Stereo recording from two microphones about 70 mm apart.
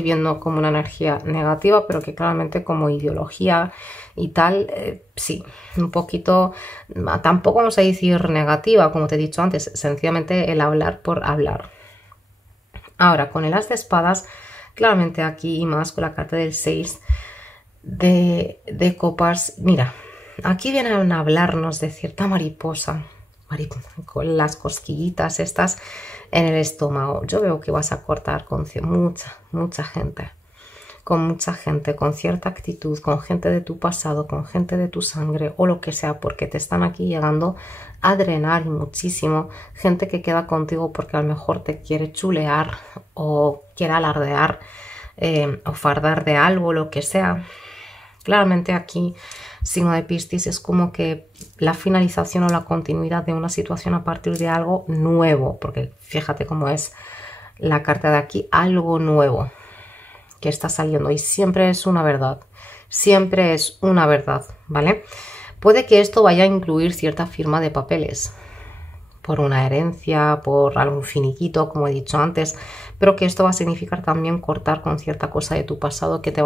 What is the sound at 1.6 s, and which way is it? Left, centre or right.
Speech, left.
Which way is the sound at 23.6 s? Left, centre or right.
Left.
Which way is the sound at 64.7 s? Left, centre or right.
Left.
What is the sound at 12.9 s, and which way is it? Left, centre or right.
Speech, left.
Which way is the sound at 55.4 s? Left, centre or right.
Centre.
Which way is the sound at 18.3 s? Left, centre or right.
Left.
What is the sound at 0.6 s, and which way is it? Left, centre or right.
Speech, left.